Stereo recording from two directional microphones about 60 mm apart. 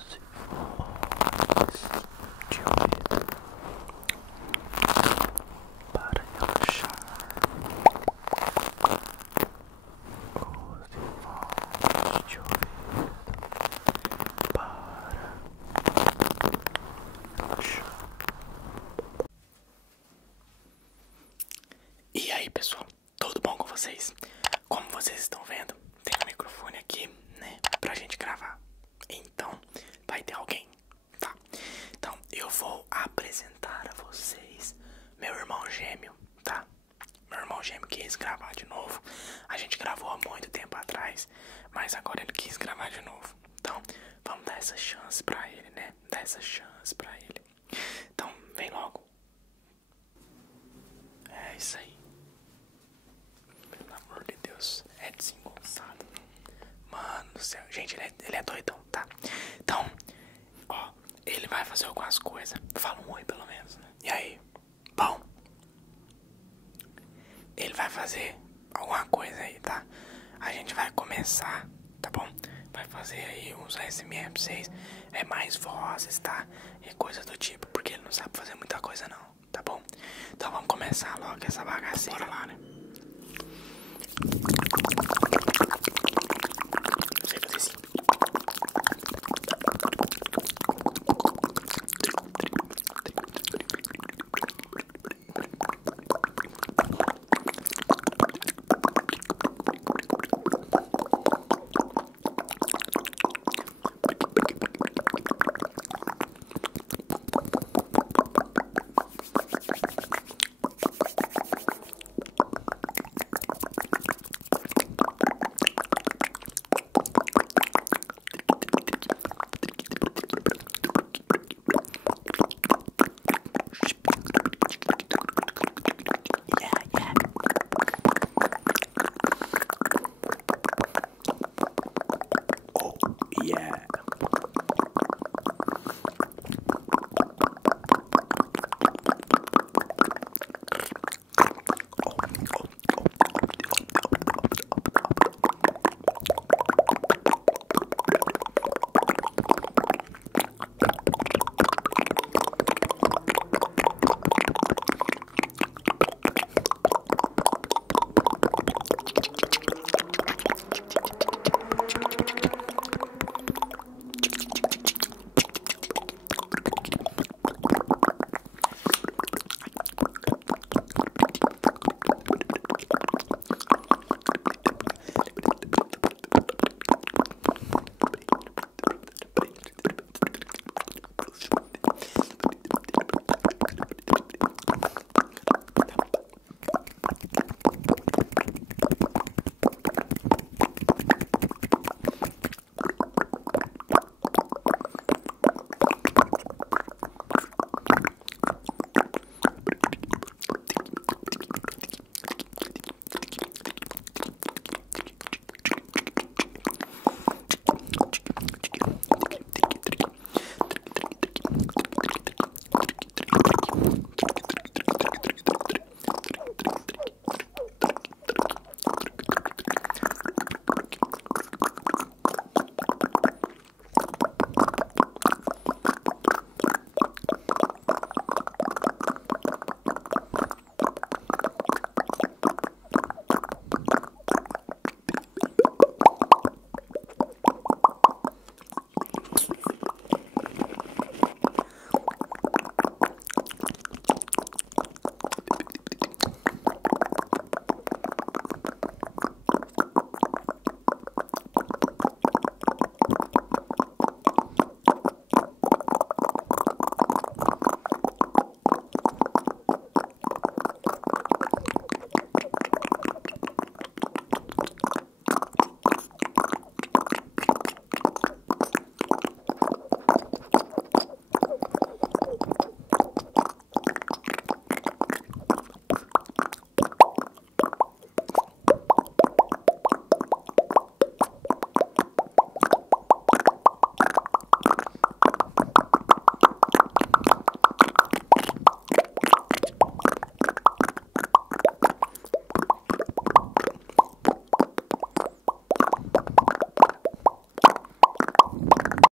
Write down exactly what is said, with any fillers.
se fosse de ouvido para relaxar, use fones de ouvido para relaxar. E aí, pessoal, tudo bom com vocês? Como vocês estão vendo, tem um microfone aqui, né, pra gente gravar. Então, vai ter alguém, tá? Então, eu vou apresentar a vocês meu irmão gêmeo, tá? Meu irmão gêmeo quis gravar de novo. A gente gravou há muito tempo atrás, mas agora ele quis gravar de novo. Então, vamos dar essa chance pra ele, né? Dar essa chance pra ele. Então, vem logo. É isso aí. Pelo amor de Deus, é desengonçado. Mano do céu. Gente, ele é, ele é doidão, tá? Então, ó, ele vai fazer algumas coisas. Fala um oi, pelo menos, né? E aí? Bom, ele vai fazer alguma coisa aí, tá? A gente vai começar, tá bom? Vai fazer aí uns A S M R pra vocês. É mais vozes, tá? E coisas do tipo, porque ele não sabe fazer muita coisa não, tá bom? Então vamos começar logo essa bagaceira lá, né? Não sei fazer assim.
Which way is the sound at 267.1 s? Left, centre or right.
Centre.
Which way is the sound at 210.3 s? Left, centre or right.
Centre.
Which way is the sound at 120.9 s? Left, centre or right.
Left.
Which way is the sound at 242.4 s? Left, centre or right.
Left.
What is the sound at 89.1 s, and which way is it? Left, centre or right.
Liquid, centre.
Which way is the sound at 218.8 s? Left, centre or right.
Centre.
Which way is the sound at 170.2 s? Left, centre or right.
Centre.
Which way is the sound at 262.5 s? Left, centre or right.
Left.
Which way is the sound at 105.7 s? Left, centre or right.
Centre.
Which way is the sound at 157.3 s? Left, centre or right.
Centre.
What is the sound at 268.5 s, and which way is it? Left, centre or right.
Plop, centre.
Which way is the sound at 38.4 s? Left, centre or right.
Left.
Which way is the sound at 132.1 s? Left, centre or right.
Left.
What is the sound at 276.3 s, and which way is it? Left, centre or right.
Plop, centre.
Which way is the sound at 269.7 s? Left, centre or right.
Right.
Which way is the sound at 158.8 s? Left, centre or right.
Centre.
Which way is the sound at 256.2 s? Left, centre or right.
Left.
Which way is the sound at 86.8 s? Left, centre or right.
Right.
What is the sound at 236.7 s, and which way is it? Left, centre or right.
Plop, left.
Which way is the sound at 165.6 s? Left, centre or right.
Left.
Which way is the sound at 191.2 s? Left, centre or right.
Centre.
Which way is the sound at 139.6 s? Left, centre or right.
Left.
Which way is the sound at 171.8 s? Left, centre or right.
Centre.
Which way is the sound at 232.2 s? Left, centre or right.
Left.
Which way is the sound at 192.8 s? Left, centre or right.
Centre.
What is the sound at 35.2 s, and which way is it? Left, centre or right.
Speech, centre.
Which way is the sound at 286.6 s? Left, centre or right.
Centre.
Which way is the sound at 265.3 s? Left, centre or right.
Centre.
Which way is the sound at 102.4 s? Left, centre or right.
Centre.